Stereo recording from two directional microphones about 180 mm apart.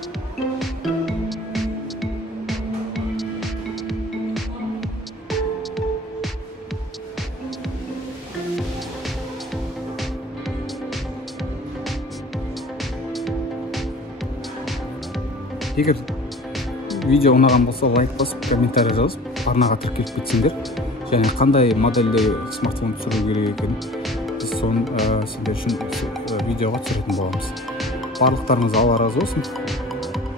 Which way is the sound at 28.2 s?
50° left (ahead or behind).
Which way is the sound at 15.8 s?
50° left (ahead or behind).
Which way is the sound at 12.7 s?
Centre (ahead or behind).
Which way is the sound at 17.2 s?
55° left (ahead or behind).